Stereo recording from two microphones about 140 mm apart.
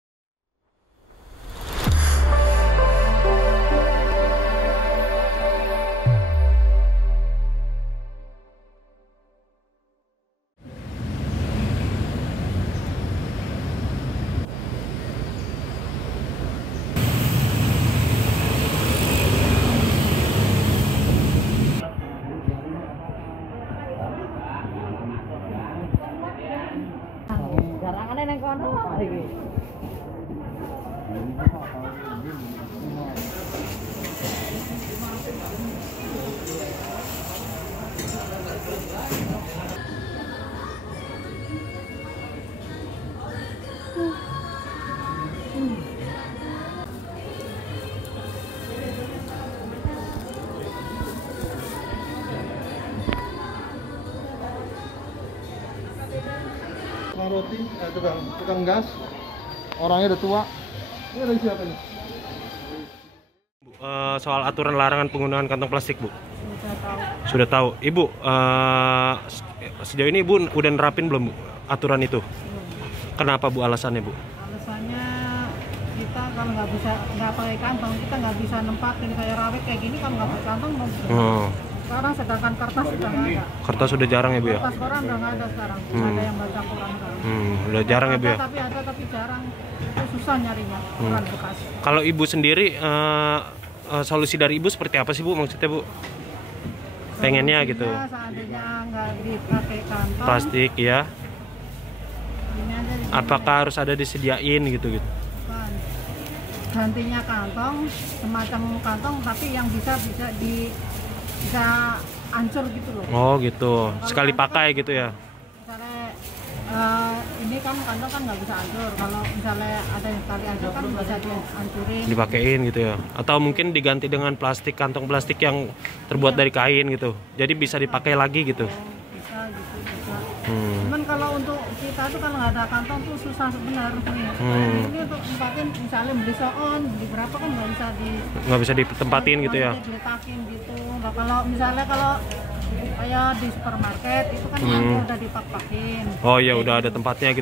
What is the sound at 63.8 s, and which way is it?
Speech, 15° left (ahead or behind).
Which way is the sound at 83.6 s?
25° left (ahead or behind).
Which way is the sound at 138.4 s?
25° left (ahead or behind).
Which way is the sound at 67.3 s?
15° left (ahead or behind).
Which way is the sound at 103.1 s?
25° left (ahead or behind).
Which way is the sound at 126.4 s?
20° left (ahead or behind).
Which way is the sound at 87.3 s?
25° left (ahead or behind).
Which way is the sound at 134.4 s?
25° left (ahead or behind).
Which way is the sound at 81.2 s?
20° left (ahead or behind).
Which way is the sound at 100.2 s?
25° left (ahead or behind).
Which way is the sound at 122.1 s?
20° left (ahead or behind).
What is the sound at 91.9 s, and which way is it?
Speech, 25° left (ahead or behind).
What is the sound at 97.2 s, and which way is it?
Speech, 25° left (ahead or behind).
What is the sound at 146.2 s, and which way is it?
Speech, 20° left (ahead or behind).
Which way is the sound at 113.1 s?
25° left (ahead or behind).